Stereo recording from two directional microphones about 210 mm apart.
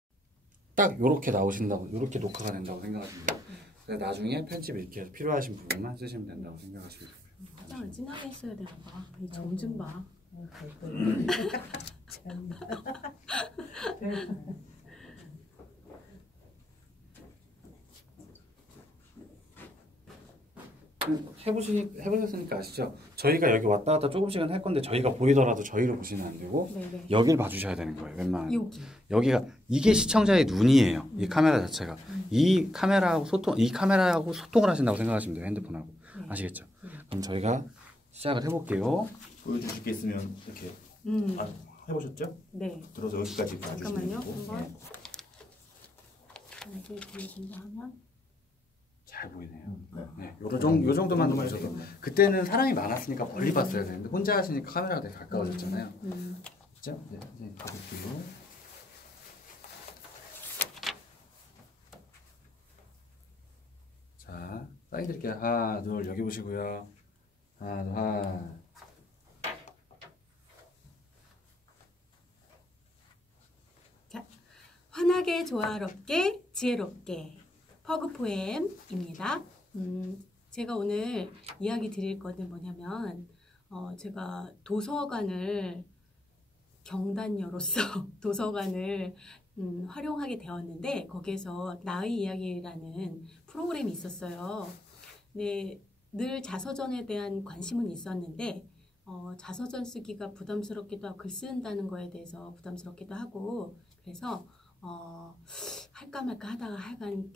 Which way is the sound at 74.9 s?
Centre (ahead or behind).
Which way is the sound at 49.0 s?
45° left (ahead or behind).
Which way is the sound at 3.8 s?
55° right (ahead or behind).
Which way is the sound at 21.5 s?
35° right (ahead or behind).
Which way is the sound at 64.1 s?
45° left (ahead or behind).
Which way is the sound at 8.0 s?
Centre (ahead or behind).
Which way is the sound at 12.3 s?
5° left (ahead or behind).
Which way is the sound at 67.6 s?
45° left (ahead or behind).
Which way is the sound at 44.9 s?
5° left (ahead or behind).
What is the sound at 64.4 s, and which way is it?
Speech, 45° left (ahead or behind).